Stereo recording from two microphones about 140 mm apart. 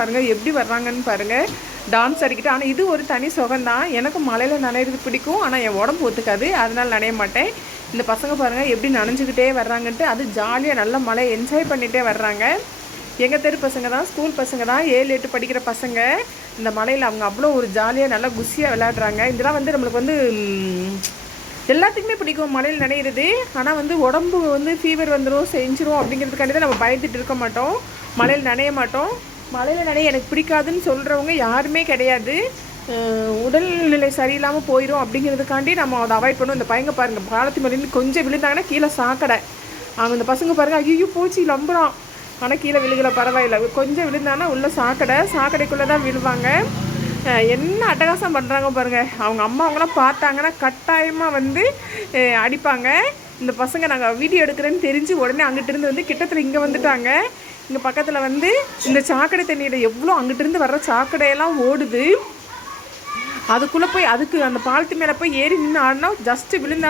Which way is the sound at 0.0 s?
10° left (ahead or behind).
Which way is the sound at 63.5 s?
10° left (ahead or behind).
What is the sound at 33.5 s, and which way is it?
Speech, 15° left (ahead or behind).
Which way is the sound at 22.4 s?
20° left (ahead or behind).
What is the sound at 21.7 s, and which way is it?
Speech, 20° left (ahead or behind).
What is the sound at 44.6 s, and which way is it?
Speech, 15° left (ahead or behind).